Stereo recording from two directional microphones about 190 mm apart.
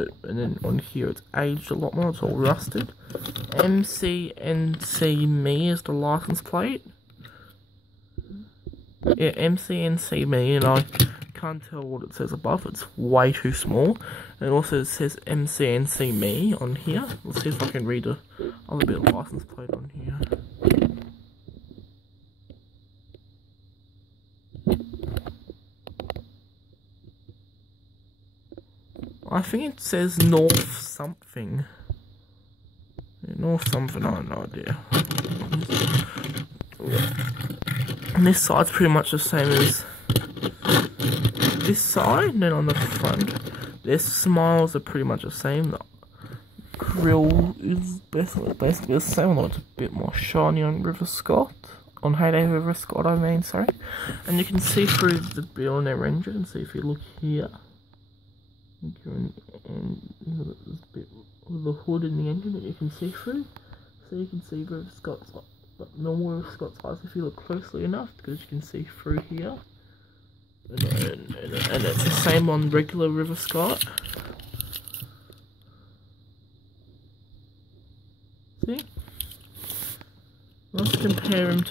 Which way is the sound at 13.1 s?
15° right (ahead or behind).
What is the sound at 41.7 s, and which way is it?
Speech, 5° left (ahead or behind).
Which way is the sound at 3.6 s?
Centre (ahead or behind).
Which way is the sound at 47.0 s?
30° right (ahead or behind).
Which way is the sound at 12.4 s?
5° left (ahead or behind).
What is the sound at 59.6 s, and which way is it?
Speech, 5° left (ahead or behind).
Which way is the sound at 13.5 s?
5° left (ahead or behind).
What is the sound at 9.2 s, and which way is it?
Speech, 5° right (ahead or behind).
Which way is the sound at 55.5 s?
Centre (ahead or behind).